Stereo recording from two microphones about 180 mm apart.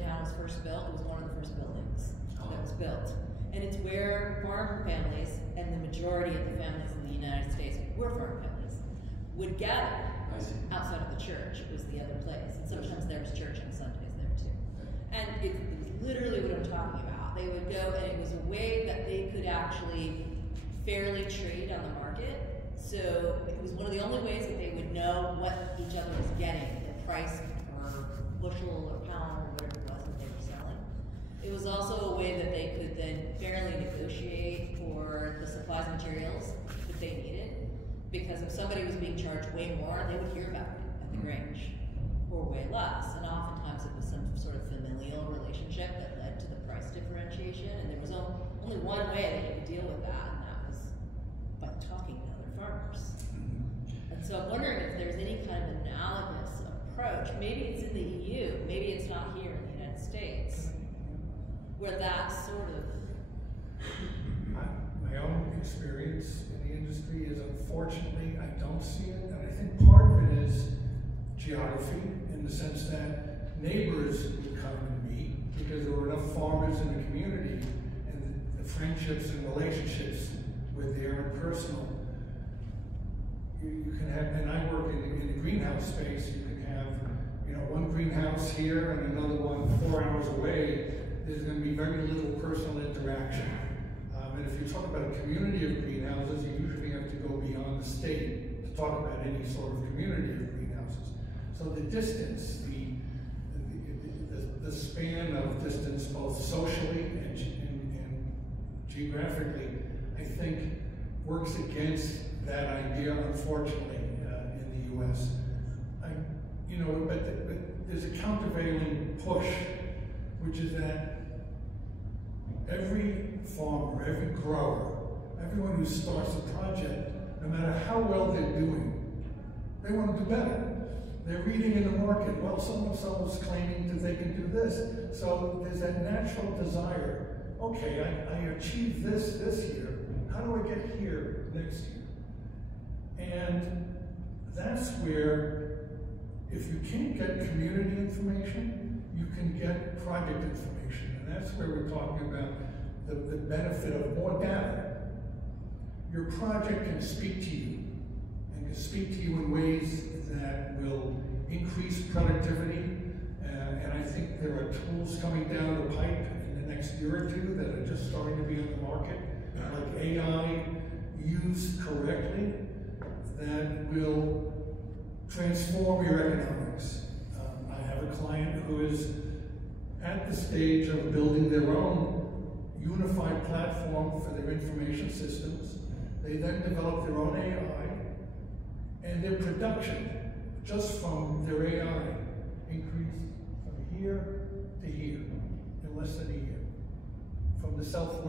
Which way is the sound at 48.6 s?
40° left (ahead or behind).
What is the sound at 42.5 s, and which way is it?
A woman's voice, 40° left (ahead or behind).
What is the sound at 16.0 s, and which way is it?
Speech, 40° left (ahead or behind).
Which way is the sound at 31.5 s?
40° left (ahead or behind).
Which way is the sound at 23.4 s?
40° left (ahead or behind).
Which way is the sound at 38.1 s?
40° left (ahead or behind).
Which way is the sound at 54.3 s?
40° left (ahead or behind).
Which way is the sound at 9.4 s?
40° left (ahead or behind).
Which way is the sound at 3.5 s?
40° left (ahead or behind).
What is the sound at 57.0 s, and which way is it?
A man's voice, 40° left (ahead or behind).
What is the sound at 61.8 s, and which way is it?
A woman's voice, 40° left (ahead or behind).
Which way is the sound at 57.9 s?
40° left (ahead or behind).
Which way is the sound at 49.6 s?
40° left (ahead or behind).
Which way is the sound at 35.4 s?
40° left (ahead or behind).